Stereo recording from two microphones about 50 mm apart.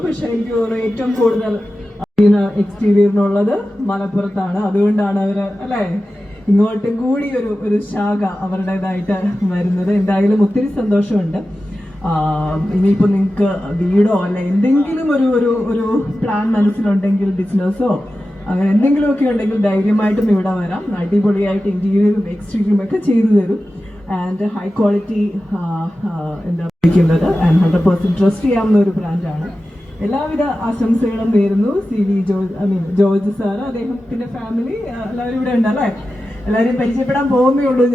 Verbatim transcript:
പക്ഷെ എനിക്ക് തോന്നുന്നു ഏറ്റവും കൂടുതൽ എക്സ്റ്റീരിയറിനുള്ളത് മലപ്പുറത്താണ്. അതുകൊണ്ടാണ് അവര് അല്ലെ ഇങ്ങോട്ടും കൂടി ഒരു ഒരു ശാഖ അവരുടേതായിട്ട് വരുന്നത്. എന്തായാലും ഒത്തിരി സന്തോഷമുണ്ട്. ഇനിയിപ്പോൾ നിങ്ങൾക്ക് വീടോ അല്ല എന്തെങ്കിലും ഒരു ഒരു ഒരു പ്ലാൻ മനസ്സിലുണ്ടെങ്കിൽ, ബിസിനസ്സോ അങ്ങനെ എന്തെങ്കിലുമൊക്കെ ഉണ്ടെങ്കിൽ ധൈര്യമായിട്ടും ഇവിടെ വരാം. അടിപൊളിയായിട്ട് ഇന്റീരിയറും എക്സ്റ്റീരിയറും ഒക്കെ ചെയ്തു തരും. ആൻഡ് ഹൈ ക്വാളിറ്റി എന്താ വിളിക്കുന്നത് ആൻഡ് ഹൺഡ്രഡ് പെർസെൻറ്റ് ട്രസ്റ്റ് ചെയ്യാവുന്ന ഒരു ബ്രാൻഡാണ്. എല്ലാവിധ ആശംസകളും നേരുന്നു. C V George I mean George sir, അദ്ദേഹത്തിന്റെ ഫാമിലി എല്ലാവരും ഇവിടെ ഉണ്ടല്ലേ. എല്ലാവരും പരിചയപ്പെടാൻ പോകുന്നേ ഉള്ളൂ.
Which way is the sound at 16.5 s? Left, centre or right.
Left.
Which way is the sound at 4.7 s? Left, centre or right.
Left.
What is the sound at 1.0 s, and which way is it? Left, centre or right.
A man's voice, centre.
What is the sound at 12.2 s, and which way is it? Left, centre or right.
Speech, centre.